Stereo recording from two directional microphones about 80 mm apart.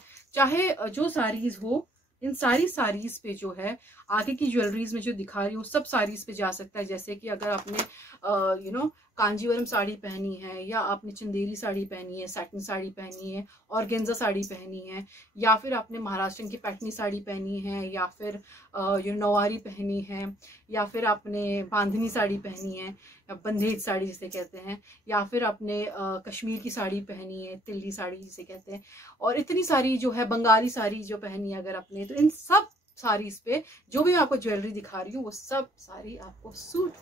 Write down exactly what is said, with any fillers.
चाहे जो साड़ीज हो, इन सारी साड़ीज पे जो है आगे की ज्वेलरीज में जो दिखा रही हूँ सब साड़ीज पे जा सकता है। जैसे कि अगर आपने यू नो कांजीवरम साड़ी पहनी है, या आपने चंदेरी साड़ी पहनी है, सैटिन साड़ी पहनी है, ऑर्गेन्जा साड़ी पहनी है, या फिर आपने महाराष्ट्र की पैटनी साड़ी पहनी है, या फिर यू नौवारी पहनी है, या फिर आपने बांधनी साड़ी पहनी है, बंधेज साड़ी जिसे कहते हैं, या फिर आपने कश्मीर की साड़ी पहनी है, तिल्ली साड़ी जिसे कहते हैं, और इतनी सारी जो है बंगाली साड़ी जो पहनी है अगर आपने, तो इन सब साड़ीज पे जो भी मैं आपको ज्वेलरी दिखा रही हूँ वो सब सारी आपको सूट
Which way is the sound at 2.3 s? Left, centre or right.
Centre.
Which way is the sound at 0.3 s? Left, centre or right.
Left.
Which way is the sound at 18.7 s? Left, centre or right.
Left.